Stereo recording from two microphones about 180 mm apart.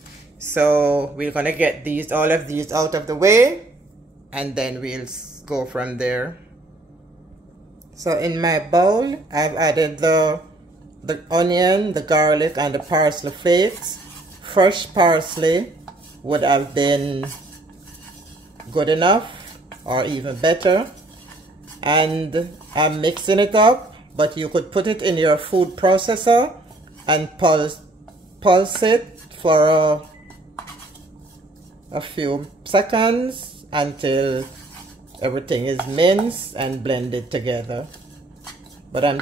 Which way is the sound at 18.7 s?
25° right (ahead or behind).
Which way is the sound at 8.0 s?
20° right (ahead or behind).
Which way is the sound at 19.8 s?
25° right (ahead or behind).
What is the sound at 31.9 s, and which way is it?
Speech, 30° right (ahead or behind).